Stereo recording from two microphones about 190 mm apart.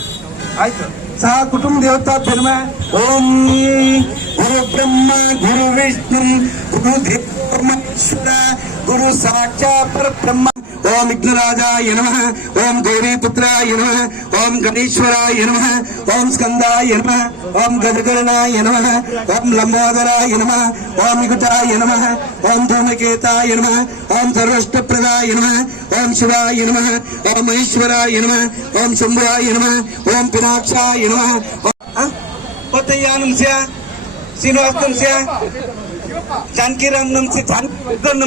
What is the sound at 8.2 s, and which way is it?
A man's voice, 65° right (ahead or behind).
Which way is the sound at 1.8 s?
15° right (ahead or behind).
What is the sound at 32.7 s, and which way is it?
A man's voice, 40° right (ahead or behind).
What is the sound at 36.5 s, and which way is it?
A man's voice, 40° right (ahead or behind).